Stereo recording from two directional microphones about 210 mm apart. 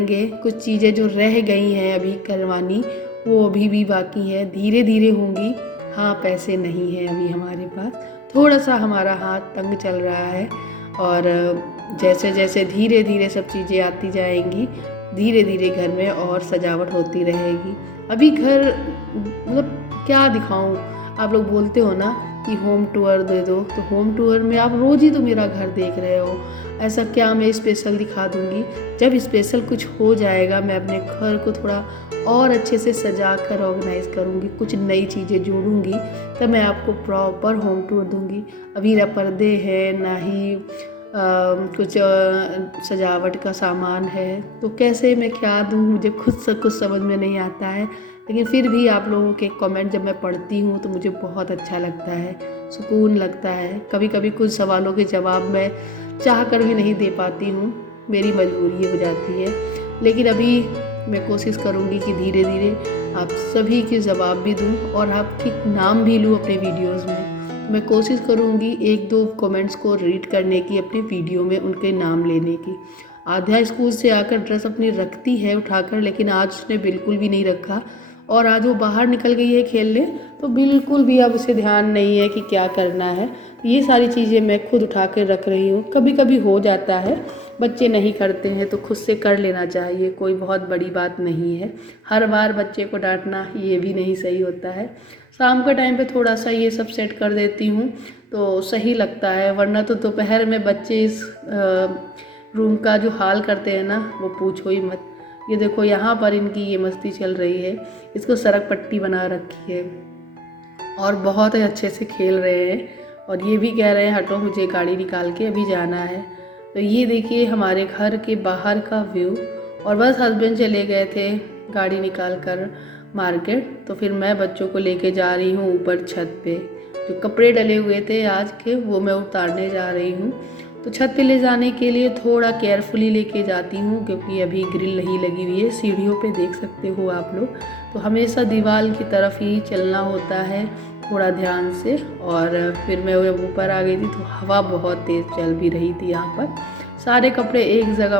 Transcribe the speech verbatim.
कुछ चीज़ें जो रह गई हैं अभी करवानी वो अभी भी बाकी है, धीरे धीरे होंगी। हाँ, पैसे नहीं हैं अभी हमारे पास, थोड़ा सा हमारा हाथ तंग चल रहा है और जैसे जैसे धीरे धीरे सब चीज़ें आती जाएंगी, धीरे धीरे घर में और सजावट होती रहेगी। अभी घर मतलब क्या दिखाऊं, आप लोग बोलते हो ना कि होम टूर दे दो, तो होम टूर में आप रोज़ ही तो मेरा घर देख रहे हो, ऐसा क्या मैं स्पेशल दिखा दूँगी। जब स्पेशल कुछ हो जाएगा मैं अपने घर को थोड़ा और अच्छे से सजा कर ऑर्गेनाइज़ करूँगी, कुछ नई चीज़ें जोड़ूँगी, तब मैं आपको प्रॉपर होम टूर दूँगी। अभी ना पर्दे हैं ना ही आ, कुछ आ, सजावट का सामान है, तो कैसे मैं क्या दूँ, मुझे खुद से कुछ समझ में नहीं आता है। लेकिन फिर भी आप लोगों के कमेंट जब मैं पढ़ती हूँ तो मुझे बहुत अच्छा लगता है, सुकून लगता है। कभी कभी कुछ सवालों के जवाब मैं चाह कर भी नहीं दे पाती हूँ, मेरी मजबूरी हो जाती है। लेकिन अभी मैं कोशिश करूँगी कि धीरे धीरे आप सभी के जवाब भी दूँ और आपके नाम भी लूँ अपने वीडियोज़ में। मैं कोशिश करूँगी एक दो कमेंट्स को रीड करने की, अपने वीडियो में उनके नाम लेने की। आध्या स्कूल से आकर ड्रेस अपनी रखती है उठाकर, लेकिन आज उसने बिल्कुल भी नहीं रखा और आज वो बाहर निकल गई है खेलने, तो बिल्कुल भी अब उसे ध्यान नहीं है कि क्या करना है। ये सारी चीज़ें मैं खुद उठा कर रख रही हूँ। कभी कभी हो जाता है, बच्चे नहीं करते हैं तो खुद से कर लेना चाहिए, कोई बहुत बड़ी बात नहीं है। हर बार बच्चे को डांटना ये भी नहीं सही होता है। शाम का टाइम पे थोड़ा सा ये सब सेट कर देती हूँ तो सही लगता है, वरना तो दोपहर में बच्चे इस रूम का जो हाल करते हैं ना, वो पूछो ही मत। ये देखो यहाँ पर इनकी ये मस्ती चल रही है, इसको सड़क पट्टी बना रखी है और बहुत ही अच्छे से खेल रहे हैं और ये भी कह रहे हैं हटो मुझे गाड़ी निकाल के अभी जाना है। तो ये देखिए हमारे घर के बाहर का व्यू। और बस हस्बैंड चले गए थे गाड़ी निकाल कर मार्केट, तो फिर मैं बच्चों को लेके जा रही हूँ ऊपर छत पे। जो कपड़े डले हुए थे आज के वो मैं उतारने जा रही हूँ। तो छत पे ले जाने के लिए थोड़ा केयरफुली लेके जाती हूँ, क्योंकि अभी ग्रिल नहीं लगी हुई है। सीढ़ियों पे देख सकते हो आप लोग, तो हमेशा दीवार की तरफ ही चलना होता है थोड़ा ध्यान से। और फिर मैं ऊपर आ गई थी तो हवा बहुत तेज़ चल भी रही थी। यहाँ पर सारे कपड़े एक जगह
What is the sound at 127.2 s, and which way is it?
Speech, 25° left (ahead or behind).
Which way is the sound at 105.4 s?
25° left (ahead or behind).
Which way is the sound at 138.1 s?
25° left (ahead or behind).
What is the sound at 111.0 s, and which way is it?
A woman's voice, 25° left (ahead or behind).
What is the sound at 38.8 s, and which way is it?
Speech, 40° left (ahead or behind).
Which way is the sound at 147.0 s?
25° left (ahead or behind).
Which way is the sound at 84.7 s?
35° left (ahead or behind).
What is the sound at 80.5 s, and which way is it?
A woman's voice, 20° left (ahead or behind).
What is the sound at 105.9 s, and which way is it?
A woman's voice, 25° left (ahead or behind).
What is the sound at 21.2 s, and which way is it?
Speech, 40° left (ahead or behind).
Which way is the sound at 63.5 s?
40° left (ahead or behind).